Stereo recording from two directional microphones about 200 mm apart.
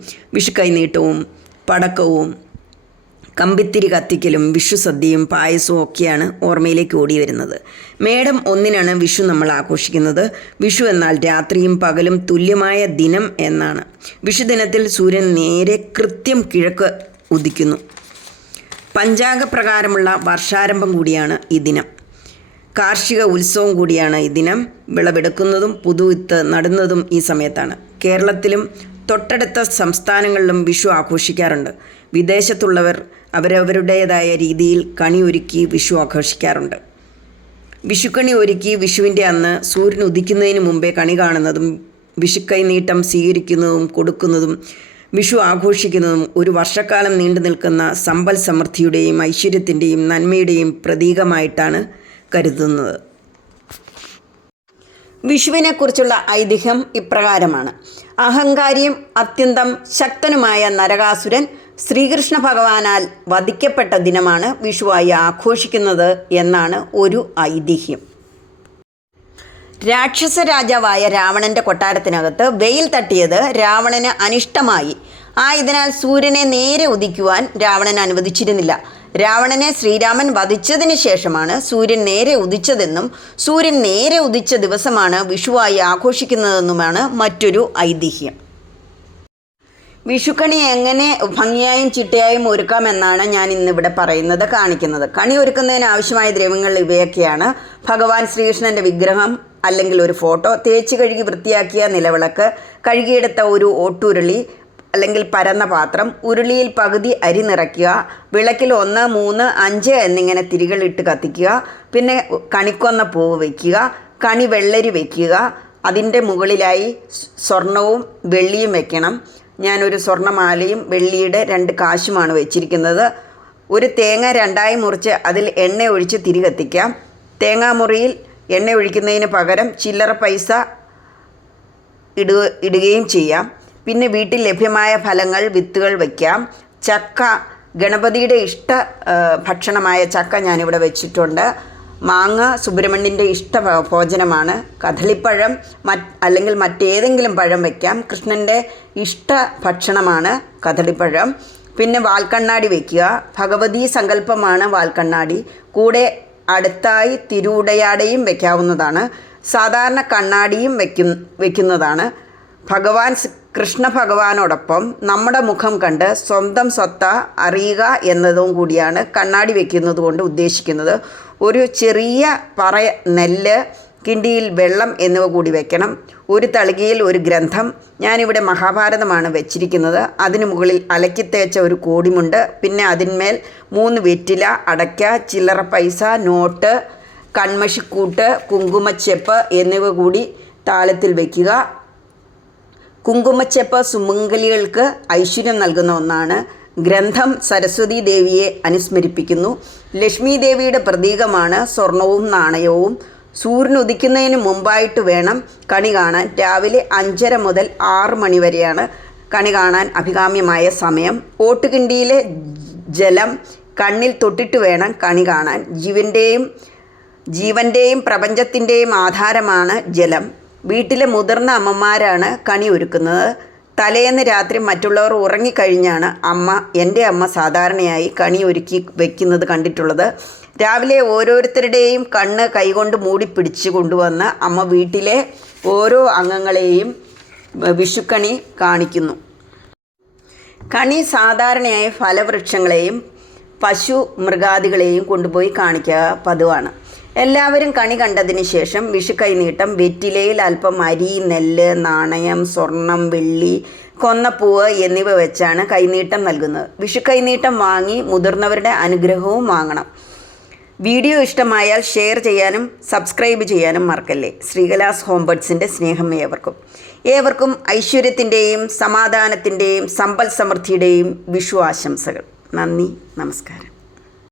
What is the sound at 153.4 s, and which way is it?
Speech, 25° right (ahead or behind).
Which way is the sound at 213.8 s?
15° right (ahead or behind).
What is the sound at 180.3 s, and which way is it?
Speech, centre (ahead or behind).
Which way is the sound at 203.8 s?
20° right (ahead or behind).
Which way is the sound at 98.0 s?
25° right (ahead or behind).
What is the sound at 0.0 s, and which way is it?
A man's voice, 55° right (ahead or behind).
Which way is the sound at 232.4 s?
5° right (ahead or behind).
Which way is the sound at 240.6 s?
10° right (ahead or behind).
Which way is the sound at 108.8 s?
20° right (ahead or behind).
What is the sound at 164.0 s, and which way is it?
Speech, 10° right (ahead or behind).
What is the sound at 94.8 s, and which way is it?
A woman's voice, 25° right (ahead or behind).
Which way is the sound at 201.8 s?
20° right (ahead or behind).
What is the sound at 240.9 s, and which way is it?
A woman's voice, 20° right (ahead or behind).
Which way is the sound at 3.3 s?
55° right (ahead or behind).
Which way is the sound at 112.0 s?
20° right (ahead or behind).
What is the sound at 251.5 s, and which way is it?
A woman's voice, 20° right (ahead or behind).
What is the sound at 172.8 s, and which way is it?
Speech, 15° right (ahead or behind).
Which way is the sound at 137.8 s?
15° right (ahead or behind).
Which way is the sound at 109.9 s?
10° right (ahead or behind).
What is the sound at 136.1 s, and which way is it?
A woman's voice, 15° right (ahead or behind).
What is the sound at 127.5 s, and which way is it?
A woman's voice, 15° right (ahead or behind).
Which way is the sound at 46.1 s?
55° right (ahead or behind).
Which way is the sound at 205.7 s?
15° right (ahead or behind).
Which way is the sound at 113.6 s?
25° left (ahead or behind).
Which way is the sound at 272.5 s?
10° left (ahead or behind).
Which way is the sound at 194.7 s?
10° right (ahead or behind).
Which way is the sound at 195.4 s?
20° right (ahead or behind).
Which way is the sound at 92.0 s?
25° right (ahead or behind).